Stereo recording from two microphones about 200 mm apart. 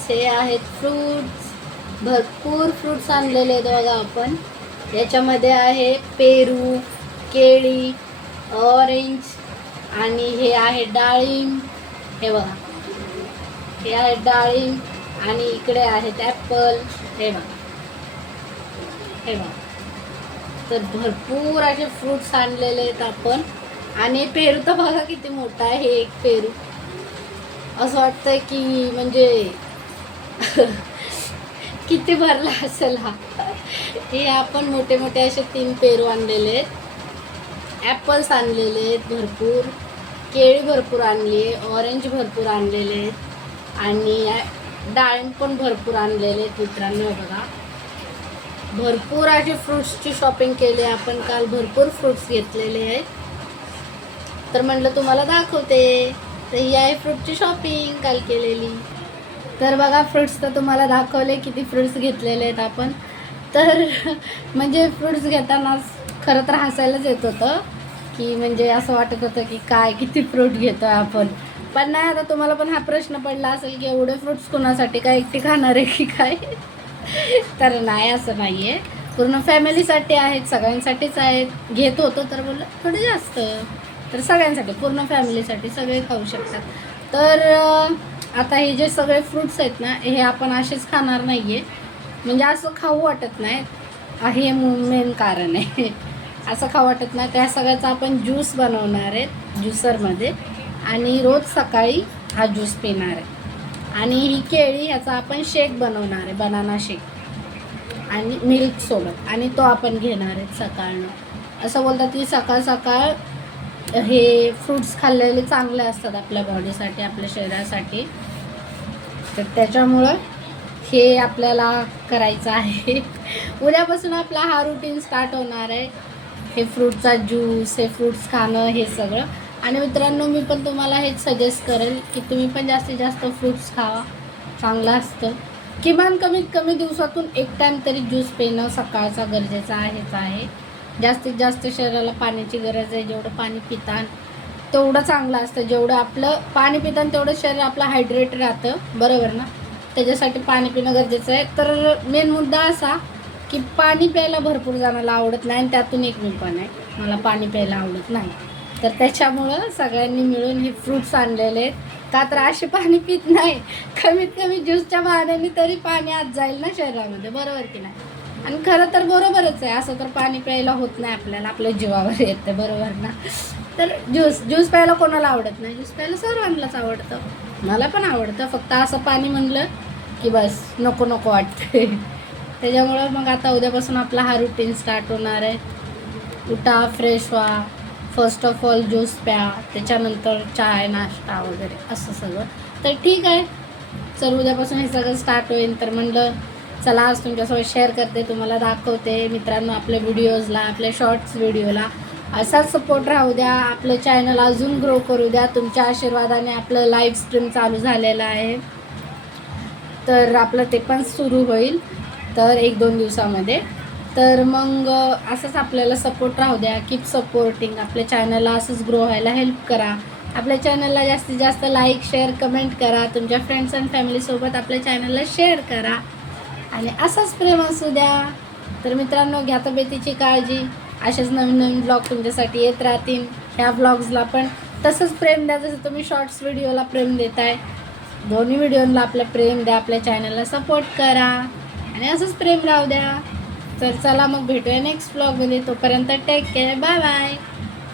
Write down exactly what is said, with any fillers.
हे आहेत फ्रूट्स, भरपूर फ्रूट्स आणलेले आहेत बघा आपण. याच्यामध्ये आहे पेरू, केळी, ऑरेंज आणि हे आहे डाळिंब. हे बघा हे आहे डाळिंब आणि इकडे आहेत ॲपल. हे बघा हे बघा तर भरपूर असे फ्रूट्स आणलेले आहेत आपण. आणि पेरू तर बघा किती मोठा आहे. हे एक पेरू असं वाटतंय की म्हणजे किती भरला असेल हा. हे आपण मोठे मोठे असे तीन पेरू आणलेले आहेत. ॲपल्स आणलेले आहेत भरपूर, केळी भरपूर आणली आहे, ऑरेंज भरपूर आणलेले आहेत आणि डाळिंब पण भरपूर आणलेले आहेत. मित्रांनो बघा भरपूर असे फ्रूट्सची शॉपिंग केली आपण काल. भरपूर फ्रूट्स घेतलेले आहेत. तर म्हटलं तुम्हाला दाखवते. तर ही आहे फ्रूटची शॉपिंग काल केलेली. तर बघा फ्रूट्स तर तुम्हाला दाखवले किती फ्रूट्स घेतलेले आहेत आपण. तर म्हणजे फ्रूट्स घेताना खरं तर हसायलाच येत होतं की म्हणजे असं वाटत होतं की काय किती फ्रूट घेतो आहे आपण. पण नाही आता तुम्हाला पण हा प्रश्न पडला असेल की एवढे फ्रूट्स कोणासाठी, काय एकटी खाणार आहे की काय. तर नाही असं नाही आहे, पूर्ण फॅमिलीसाठी आहेत, सगळ्यांसाठीच आहेत. घेत होतो तर बोललं थोडं जास्त, तर सगळ्यांसाठी पूर्ण फॅमिलीसाठी सगळे खाऊ शकतात. तर आता हे जे सगळे फ्रूट्स आहेत ना हे आपण असेच खाणार नाही आहे. म्हणजे असं खाऊ वाटत नाही, हे मेन कारण आहे. असं खाऊ वाटत नाही. त्या सगळ्याचा आपण ज्यूस बनवणार आहेत ज्युसरमध्ये आणि रोज सकाळी हा ज्यूस पिणार आहे. आणि ही केळी ह्याचा आपण शेक बनवणार आहे, बनाना शेक आणि मिल्कसोबत, आणि तो आपण घेणार आहे सकाळनं. असं बोलतात की सकाळ सकाळ हे फ्रूट्स खाल्लेले चांगले असतात आपल्या बॉडीसाठी, आपल्या शरीरासाठी. तर त्याच्यामुळं हे आपल्याला करायचं आहे. उद्यापासून आपला हा रुटीन स्टार्ट होणार आहे. हे फ्रूटचा ज्यूस, हे फ्रूट्स खाणं, हे सगळं. आणि मित्रांनो मी पण तुम्हाला हेच सजेस्ट करेल की तुम्ही पण जास्तीत जास्त फ्रूट्स खावा, चांगलं असतं. किमान कमीत कमी दिवसातून एक टाईम तरी ज्यूस पिणं सकाळचा गरजेचं आहेच आहे. जास्तीत जास्त शरीराला पाण्याची गरज आहे. जेवढं पाणी पितान तेवढं चांगलं असतं. जेवढं आपलं पाणी पितान तेवढं शरीर आपलं हायड्रेट राहतं, बरोबर ना. त्याच्यासाठी पाणी पिणं गरजेचं आहे. तर मेन मुद्दा असा की पाणी प्यायला भरपूर जणांना आवडत नाही आणि त्यातून एक मी पण आहे, मला पाणी प्यायला आवडत नाही. तर त्याच्यामुळं सगळ्यांनी मिळून हे फ्रूट्स आणलेले आहेत. का तर असे पाणी पित नाही, कमीत कमी ज्यूसच्या बहाण्याने तरी पाणी आत जाईल ना शरीरामध्ये, बरोबर की नाही. आणि खरं तर बरोबरच आहे, असं तर पाणी प्यायला होत नाही आपल्याला, आपल्या जीवावर येतं, बरोबर ना. तर ज्यूस ज्यूस प्यायला कोणाला आवडत नाही, ज्यूस प्यायला सर्वांनाच आवडतं, मला पण आवडतं. फक्त असं पाणी म्हणलं की बस नको नको वाटते. त्याच्यामुळं मग आता उद्यापासून आपला हा रुटीन स्टार्ट होणार आहे. उठा, फ्रेश व्हा, फर्स्ट ऑफ ऑल ज्यूस प्या, त्याच्यानंतर चाय, नाश्ता वगैरे असं सगळं. तर ठीक आहे, चल उद्यापासून हे सगळं स्टार्ट होईल. तर म्हणलं चला आज तुमच्यासोबत शेअर करते, तुम्हाला दाखवते. मित्रांनो आपल्या व्हिडिओजला, आपल्या शॉर्ट्स व्हिडिओला असाच सपोर्ट राहू द्या. आपलं चॅनल अजून ग्रो करू द्या. तुमच्या आशीर्वादाने आपलं लाईव्ह स्ट्रीम चालू झालेलं आहे, तर आपलं ते पण सुरू होईल तर एक दोन दिवसामध्ये. तर मग असंच आपल्याला सपोर्ट राहू द्या. Keep supporting. आपल्या चॅनलला असंच ग्रो व्हायला हेल्प करा. आपल्या चॅनलला जास्तीत जास्त लाईक, शेअर, कमेंट करा. तुमच्या फ्रेंड्स अँड फॅमिलीसोबत आपल्या चॅनलला शेअर करा आणि असंच प्रेम असू द्या. तर मित्रांनो घ्या तब्येतीची काळजी. असेच नवीन नवीन ब्लॉग तुमच्यासाठी येत राहतील. ह्या ब्लॉग्सला पण तसंच प्रेम द्या जसं तुम्ही शॉर्ट्स व्हिडिओला प्रेम देताय. दोन्ही व्हिडिओला आपलं प्रेम द्या, आपल्या चॅनलला सपोर्ट करा आणि असंच प्रेम राहू द्या. तर चला मग भेटूया नेक्स्ट ब्लॉगमध्ये. तोपर्यंत टेक केअर, बाय बाय.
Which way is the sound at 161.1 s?
15° left (ahead or behind).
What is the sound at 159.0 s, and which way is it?
A woman's voice, 15° left (ahead or behind).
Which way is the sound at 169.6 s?
15° left (ahead or behind).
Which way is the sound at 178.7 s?
15° left (ahead or behind).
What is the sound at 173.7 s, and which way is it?
A woman's voice, 15° left (ahead or behind).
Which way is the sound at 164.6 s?
10° left (ahead or behind).